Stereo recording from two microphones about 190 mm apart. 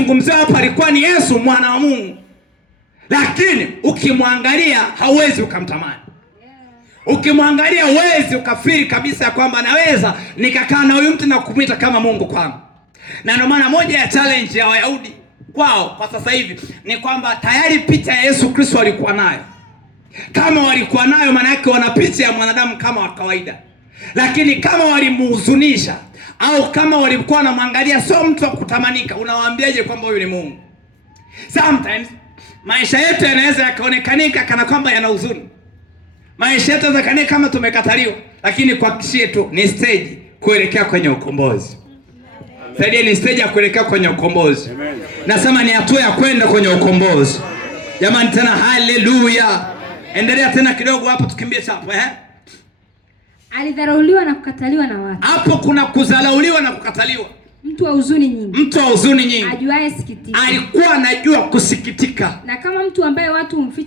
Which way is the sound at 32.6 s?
55° left (ahead or behind).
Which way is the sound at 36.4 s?
50° left (ahead or behind).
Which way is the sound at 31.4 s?
50° left (ahead or behind).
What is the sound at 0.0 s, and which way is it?
A man's voice, 50° left (ahead or behind).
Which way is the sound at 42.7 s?
50° left (ahead or behind).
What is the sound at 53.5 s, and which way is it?
A woman's voice, 55° left (ahead or behind).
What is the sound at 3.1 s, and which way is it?
A man's voice, 50° left (ahead or behind).